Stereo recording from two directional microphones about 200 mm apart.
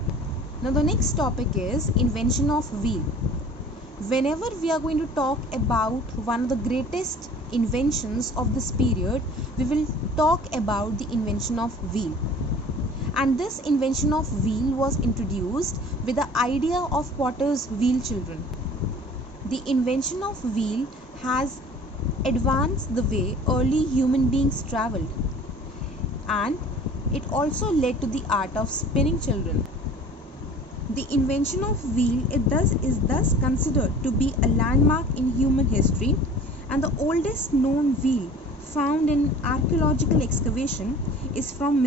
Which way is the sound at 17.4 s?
Centre (ahead or behind).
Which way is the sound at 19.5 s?
Centre (ahead or behind).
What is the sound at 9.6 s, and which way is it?
A woman's voice, centre (ahead or behind).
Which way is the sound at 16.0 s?
Centre (ahead or behind).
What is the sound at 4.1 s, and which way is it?
A woman's voice, centre (ahead or behind).